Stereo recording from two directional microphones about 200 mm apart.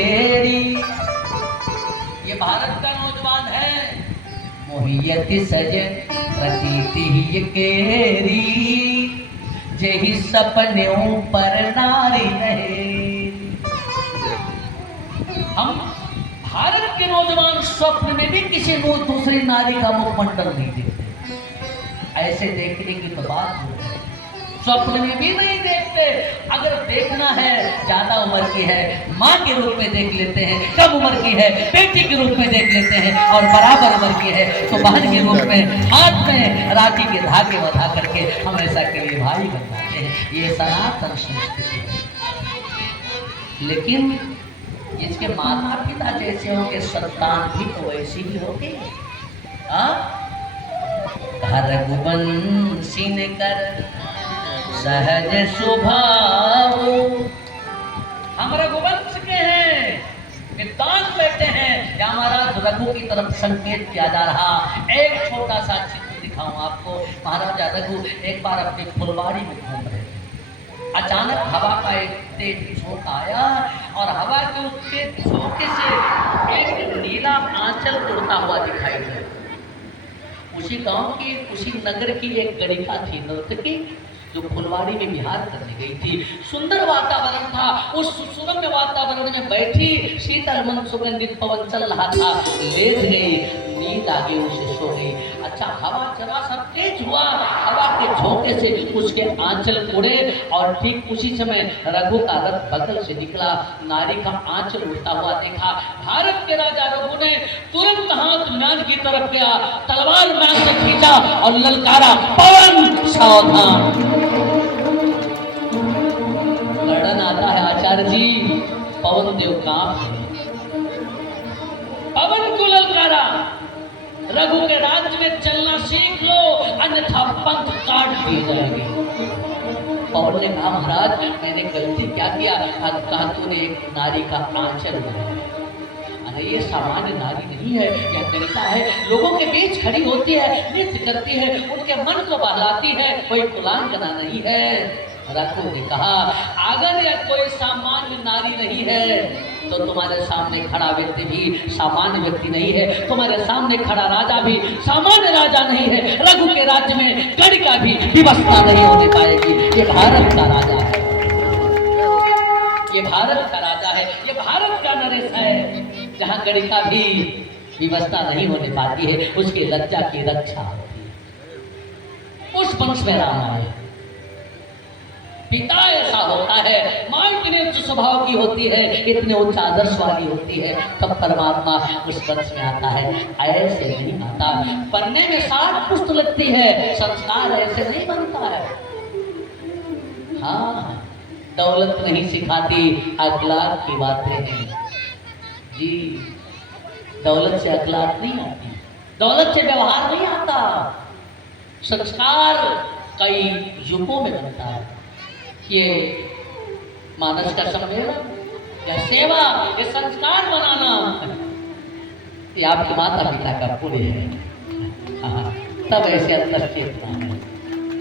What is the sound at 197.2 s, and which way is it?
A woman's voice, 25° left (ahead or behind).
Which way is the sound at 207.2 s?
25° left (ahead or behind).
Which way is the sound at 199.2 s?
25° left (ahead or behind).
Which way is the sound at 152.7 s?
25° left (ahead or behind).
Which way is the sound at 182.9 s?
25° left (ahead or behind).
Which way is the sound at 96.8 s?
25° left (ahead or behind).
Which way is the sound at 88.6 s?
25° left (ahead or behind).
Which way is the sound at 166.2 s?
25° left (ahead or behind).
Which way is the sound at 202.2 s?
25° left (ahead or behind).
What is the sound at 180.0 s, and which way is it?
A woman's voice, 25° left (ahead or behind).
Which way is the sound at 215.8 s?
25° left (ahead or behind).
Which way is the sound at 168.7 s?
25° left (ahead or behind).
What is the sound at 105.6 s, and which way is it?
A man's voice, 25° left (ahead or behind).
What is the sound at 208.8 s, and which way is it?
A woman's voice, 25° left (ahead or behind).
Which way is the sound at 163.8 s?
25° left (ahead or behind).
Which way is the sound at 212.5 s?
25° left (ahead or behind).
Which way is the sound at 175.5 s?
25° left (ahead or behind).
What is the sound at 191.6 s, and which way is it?
A woman's voice, 25° left (ahead or behind).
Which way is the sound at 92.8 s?
25° left (ahead or behind).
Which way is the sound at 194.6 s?
25° right (ahead or behind).